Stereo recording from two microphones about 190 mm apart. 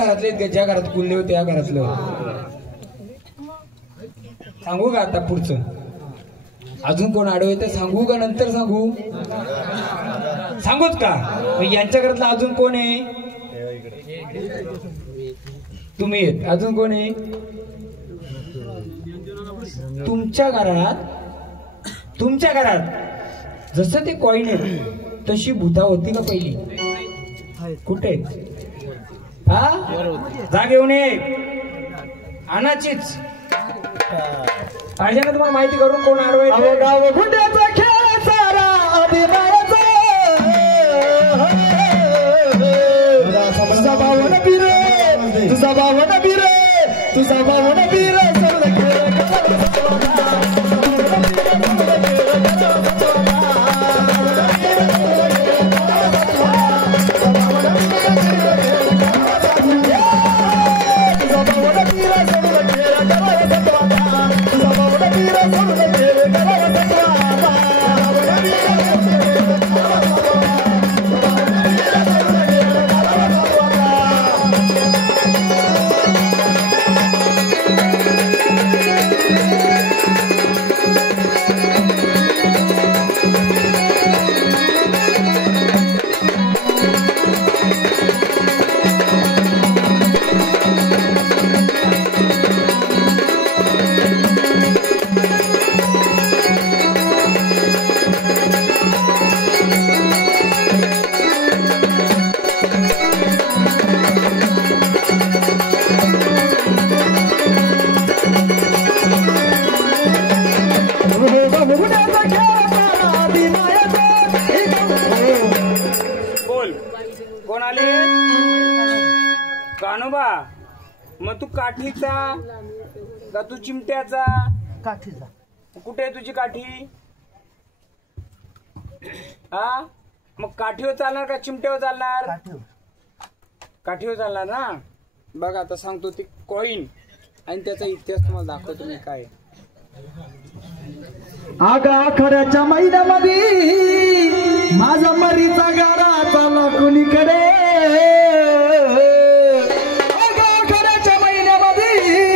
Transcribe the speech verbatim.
घरातले ज्या घरात कुलदेव त्या घरातलं सांगू का आता पुढचं? अजून कोण आडवे तर सांगू का नंतर सांगू? सांगूच का? यांच्या घरातला अजून कोण आहे? तुम्ही आहेत. अजून कोण आहे? तुमच्या घरात तुमच्या घरात जसं ते कॉईन आहे तशी भूता होती का पहिली? कुठे? हा जाग येऊन ये आणाचीच पाहिजे ना तुम्हाला माहिती करून कोण आडवे गाव गुंड्याचा खेळ सारा आधी तुझा भावना बीर तुझा भावना बीर तुझा भावना बीर कानोबा. मग तू काठीचा का तू चिमट्याचा? काठीचा. कुठे आहे तुझी काठी? हा मग काठीवर चालणार का चिमट्यावर चालणार? काठीवर चालणार ना. बघा आता सांगतो ते कॉईन आणि त्याचा इतिहास तुम्हाला दाखवतो मी काय. आगा आखाड्याच्या मैदानामध्ये माझा मरीचा गाडा चालला कुणीकडे.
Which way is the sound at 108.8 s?
45° right (ahead or behind).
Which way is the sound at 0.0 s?
45° right (ahead or behind).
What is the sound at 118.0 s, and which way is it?
Music, 45° right (ahead or behind).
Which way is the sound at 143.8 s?
30° right (ahead or behind).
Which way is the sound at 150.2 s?
55° right (ahead or behind).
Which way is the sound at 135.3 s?
25° left (ahead or behind).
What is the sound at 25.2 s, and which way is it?
A man's voice, 45° right (ahead or behind).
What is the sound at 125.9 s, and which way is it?
Speech, 10° left (ahead or behind).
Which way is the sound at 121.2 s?
15° left (ahead or behind).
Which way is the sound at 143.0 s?
55° right (ahead or behind).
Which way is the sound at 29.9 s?
60° right (ahead or behind).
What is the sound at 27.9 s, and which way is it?
A man's voice, 45° right (ahead or behind).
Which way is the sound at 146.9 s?
45° right (ahead or behind).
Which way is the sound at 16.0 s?
45° right (ahead or behind).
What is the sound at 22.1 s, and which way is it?
A man's voice, 45° right (ahead or behind).